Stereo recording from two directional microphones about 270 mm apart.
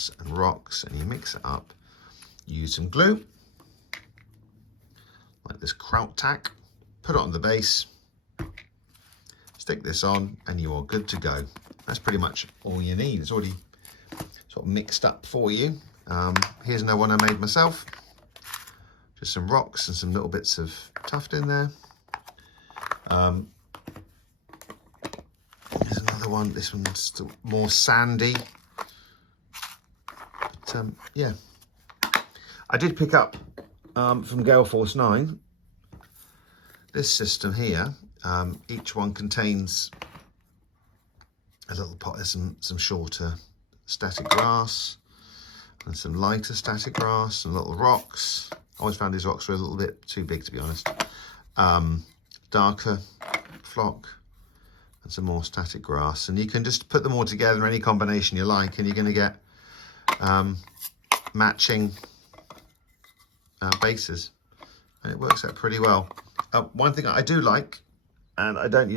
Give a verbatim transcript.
and rocks, and you mix it up. You use some glue, like this kraut tack, put it on the base, stick this on, and you are good to go. That's pretty much all you need. It's already sort of mixed up for you. Um, here's another one I made myself. Just some rocks and some little bits of tuft in there. Um, there's another one. This one's still more sandy. But um, yeah, I did pick up um, from Gale Force nine this system here. Um, each one contains a little pot. There's some some shorter static grass and some lighter static grass and little rocks. I always found these rocks were a little bit too big, to be honest. Um, darker flock and some more static grass, and you can just put them all together in any combination you like, and you're going to get um, matching uh, bases, and it works out pretty well. Uh, one thing I do like, and I don't use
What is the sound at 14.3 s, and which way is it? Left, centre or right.
Speech, left.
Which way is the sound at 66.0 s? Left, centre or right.
Centre.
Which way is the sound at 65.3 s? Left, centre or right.
Centre.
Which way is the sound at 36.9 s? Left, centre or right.
Centre.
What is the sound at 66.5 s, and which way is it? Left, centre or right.
Speech, centre.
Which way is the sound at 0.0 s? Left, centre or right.
Centre.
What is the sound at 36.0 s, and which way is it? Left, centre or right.
Dog, centre.